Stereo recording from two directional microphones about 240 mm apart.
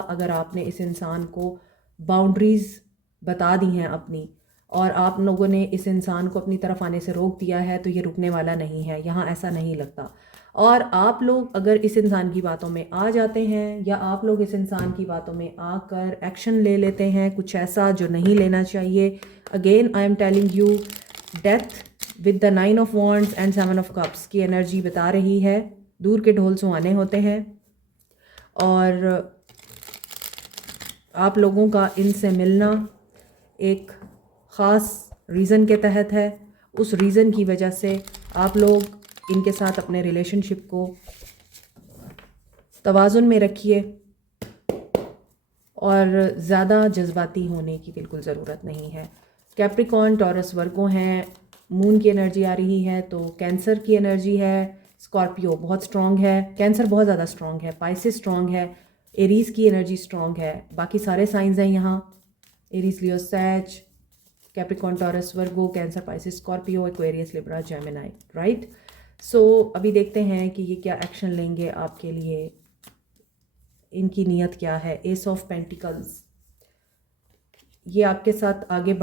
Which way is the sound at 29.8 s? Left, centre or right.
Right.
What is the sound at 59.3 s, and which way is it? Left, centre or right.
Speech, right.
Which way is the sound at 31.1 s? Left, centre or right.
Right.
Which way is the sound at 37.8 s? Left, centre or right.
Centre.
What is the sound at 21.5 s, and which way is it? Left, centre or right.
Camera, centre.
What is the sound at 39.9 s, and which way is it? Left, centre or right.
Speech, right.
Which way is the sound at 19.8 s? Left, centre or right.
Right.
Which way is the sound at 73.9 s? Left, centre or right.
Right.